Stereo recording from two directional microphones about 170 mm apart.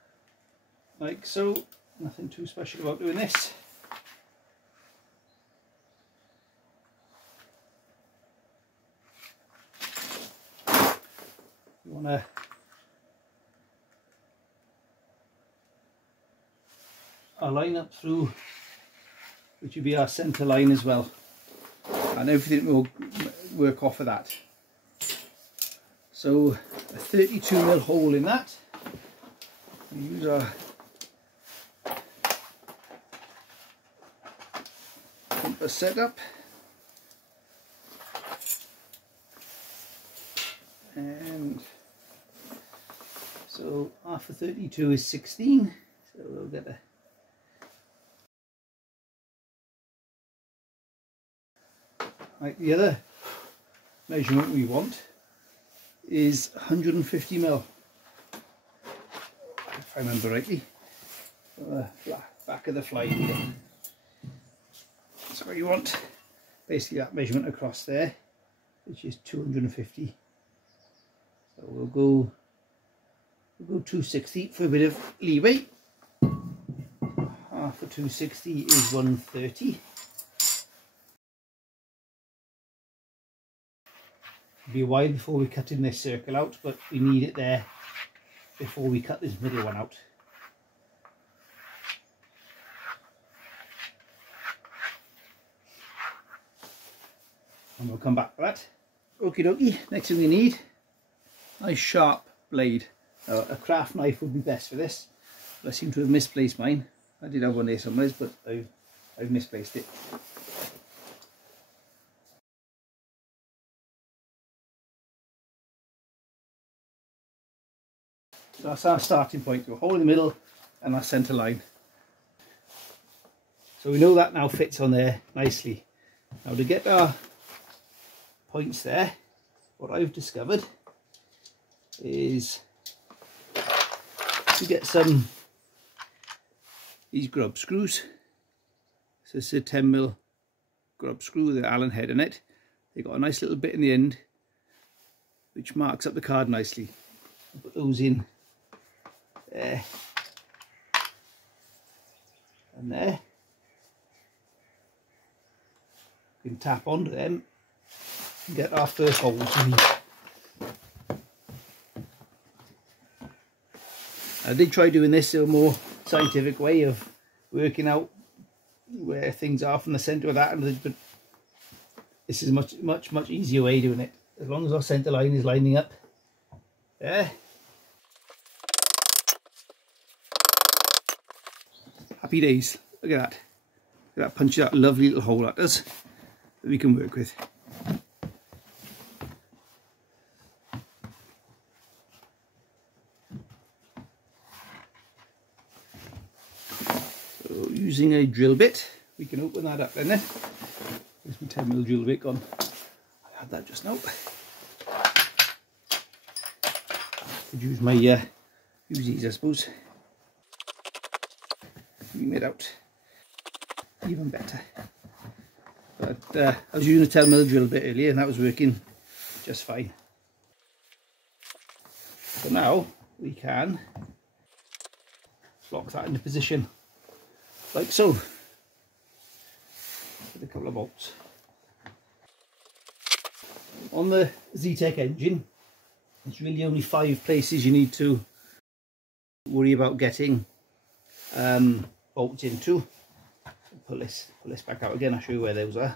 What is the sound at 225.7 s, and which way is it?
Speech, 35° right (ahead or behind).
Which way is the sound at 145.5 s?
90° right.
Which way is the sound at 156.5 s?
40° right (ahead or behind).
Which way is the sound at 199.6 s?
60° right (ahead or behind).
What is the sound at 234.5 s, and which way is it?
Speech, 40° right (ahead or behind).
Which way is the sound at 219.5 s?
55° right (ahead or behind).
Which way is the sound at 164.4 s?
90° right.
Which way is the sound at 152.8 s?
40° right (ahead or behind).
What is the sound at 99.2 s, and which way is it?
Speech, 75° right (ahead or behind).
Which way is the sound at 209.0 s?
70° right (ahead or behind).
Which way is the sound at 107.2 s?
90° right.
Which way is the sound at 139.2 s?
90° right.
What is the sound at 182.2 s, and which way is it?
Speech, 90° right.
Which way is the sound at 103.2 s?
55° right (ahead or behind).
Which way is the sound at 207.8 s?
25° right (ahead or behind).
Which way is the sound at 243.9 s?
50° right (ahead or behind).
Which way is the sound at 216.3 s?
75° right (ahead or behind).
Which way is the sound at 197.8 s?
90° right.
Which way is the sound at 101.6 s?
90° right.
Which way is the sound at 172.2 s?
45° right (ahead or behind).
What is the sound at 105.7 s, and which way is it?
Speech, 85° right.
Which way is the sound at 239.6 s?
90° right.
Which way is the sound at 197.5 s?
80° right.